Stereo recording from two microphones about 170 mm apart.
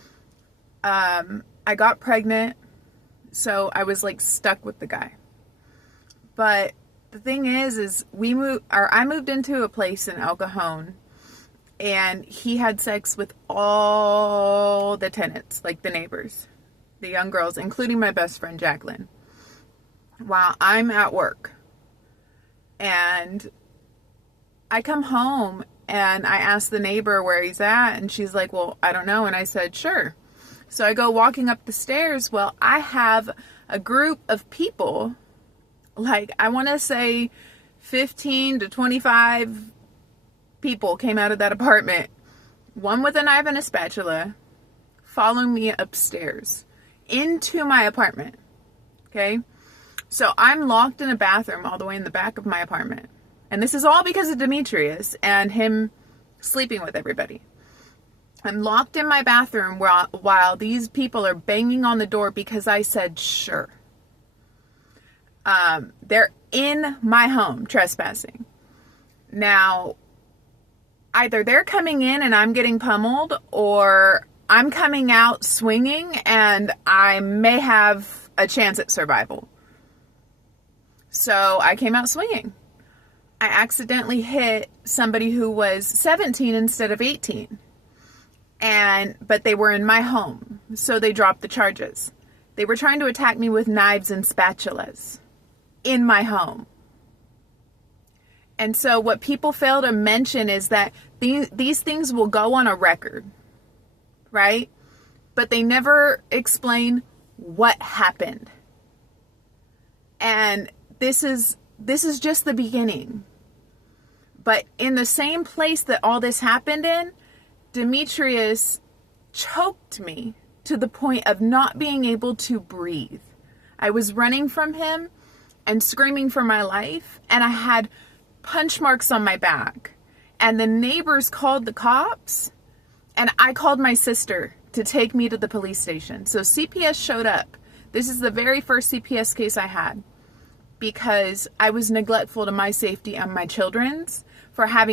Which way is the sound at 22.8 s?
15° right (ahead or behind).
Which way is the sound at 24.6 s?
15° right (ahead or behind).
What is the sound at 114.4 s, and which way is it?
A woman's voice, 15° right (ahead or behind).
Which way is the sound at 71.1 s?
15° right (ahead or behind).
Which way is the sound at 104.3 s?
15° right (ahead or behind).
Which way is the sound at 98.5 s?
15° right (ahead or behind).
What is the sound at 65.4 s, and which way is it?
Speech, 15° right (ahead or behind).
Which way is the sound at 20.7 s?
15° right (ahead or behind).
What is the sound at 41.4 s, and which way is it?
Speech, 15° right (ahead or behind).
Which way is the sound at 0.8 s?
10° right (ahead or behind).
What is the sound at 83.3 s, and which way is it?
Speech, 15° right (ahead or behind).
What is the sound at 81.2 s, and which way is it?
Speech, 15° right (ahead or behind).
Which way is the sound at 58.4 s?
15° right (ahead or behind).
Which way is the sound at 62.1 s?
15° right (ahead or behind).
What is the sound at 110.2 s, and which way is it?
A woman's voice, 15° right (ahead or behind).